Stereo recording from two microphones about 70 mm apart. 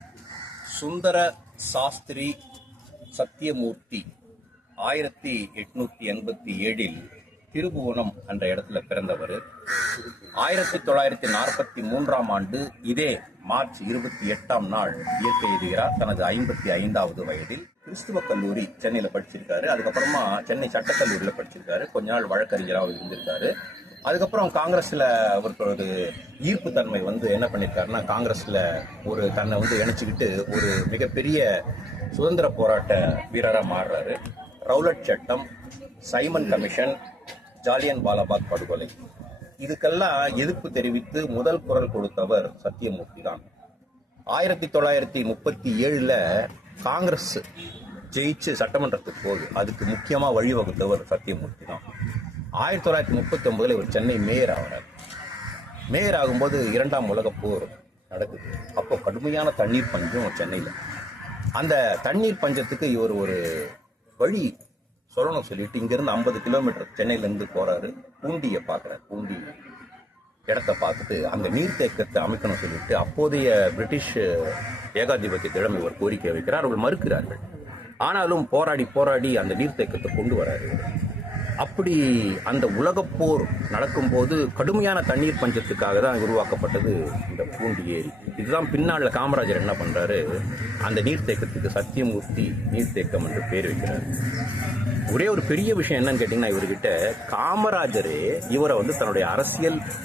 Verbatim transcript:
சுந்தர சாஸ்திரி சத்தியமூர்த்தி ஆயிரத்தி எட்நூத்தி எண்பத்தி ஏழில் திருபுவனம் என்ற இடத்துல பிறந்தவர். ஆயிரத்தி தொள்ளாயிரத்தி நாற்பத்தி மூன்றாம் ஆண்டு இதே மார்ச் இருபத்தி எட்டாம் நாள் இயற்கை எழுதுகிறார். தனது ஐம்பத்தி ஐந்தாவது வயதில் கிறிஸ்துவ கல்லூரி சென்னையில படிச்சிருக்காரு. அதுக்கப்புறமா சென்னை சட்டக்கல்லூரியில படிச்சிருக்காரு. கொஞ்ச நாள் வழக்கறிஞராக இருந்திருக்காரு. அதுக்கப்புறம் காங்கிரஸ்ல அவருக்கு ஒரு ஈர்ப்பு தன்மை வந்து என்ன பண்ணிருக்காருன்னா, காங்கிரஸ்ல ஒரு தன்னை வந்து இணைச்சுக்கிட்டு ஒரு மிகப்பெரிய சுதந்திர போராட்ட வீரராக மாறுறாரு. ரவுலட் சட்டம், சைமன் கமிஷன், ஜாலியன் வாலாபாக் படுகொலை, இதுக்கெல்லாம் எதிர்ப்பு தெரிவித்து முதல் குரல் கொடுத்தவர் சத்தியமூர்த்தி தான். ஆயிரத்தி தொள்ளாயிரத்தி முப்பத்தி ஏழுல காங்கிரஸ் ஜெயிச்சு சட்டமன்றத்துக்கு போகுது. அதுக்கு முக்கியமா வழிவகுத்தவர் சத்தியமூர்த்தி தான். ஆயிரத்தி தொள்ளாயிரத்தி முப்பத்தி ஒன்பதுல இவர் சென்னை மேயர் ஆகிறார். மேயர் ஆகும்போது இரண்டாம் உலக போர் நடக்குது. அப்போ கடுமையான தண்ணீர் பஞ்சம் சென்னையில. அந்த தண்ணீர் பஞ்சத்துக்கு இவர் ஒரு வழி சொல்லணும் சொல்லிட்டு இங்கிருந்து ஐம்பது கிலோமீட்டர் சென்னையில இருந்து போறாரு. பூண்டியை பார்க்கிறார். பூண்டி இடத்தை பார்த்துட்டு அங்க நீர்த்தேக்கத்தை அமைக்கணும் சொல்லிட்டு அப்போதைய பிரிட்டிஷ் ஏகாதிபத்தியத்திடம் இவர் கோரிக்கை வைக்கிறார். அவர்கள் மறுக்கிறார்கள். ஆனாலும் போராடி போராடி அந்த நீர்த்தேக்கத்தை கொண்டு வராரு. அப்படி அந்த உலகப்போர் நடக்கும் போது கடுமையான தண்ணீர் பஞ்சத்துக்காக தான் உருவாக்கப்பட்டது இந்த பூண்டி ஏரி. இதுதான் பின்னால காமராஜர் என்ன பண்றாரு, அந்த நீர்த்தேக்கத்துக்கு சத்தியமூர்த்தி நீர்த்தேக்கம் என்று பேர் வைக்கிறார். ஒரே ஒரு பெரிய விஷயம் என்னன்னு கேட்டீங்கன்னா, இவர்கிட்ட காமராஜரே இவரை வந்து தன்னுடைய அரசியல்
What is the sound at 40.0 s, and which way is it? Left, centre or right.
A man's voice, right.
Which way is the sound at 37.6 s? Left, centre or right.
Right.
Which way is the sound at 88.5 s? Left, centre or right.
Right.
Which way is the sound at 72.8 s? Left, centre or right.
Right.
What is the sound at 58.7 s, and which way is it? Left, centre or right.
Speech, right.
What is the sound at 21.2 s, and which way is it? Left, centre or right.
Speech, right.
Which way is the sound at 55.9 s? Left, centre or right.
Right.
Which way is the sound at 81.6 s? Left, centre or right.
Right.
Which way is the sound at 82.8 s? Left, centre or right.
Centre.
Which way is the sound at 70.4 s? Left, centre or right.
Right.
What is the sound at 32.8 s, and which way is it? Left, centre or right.
A man's voice, right.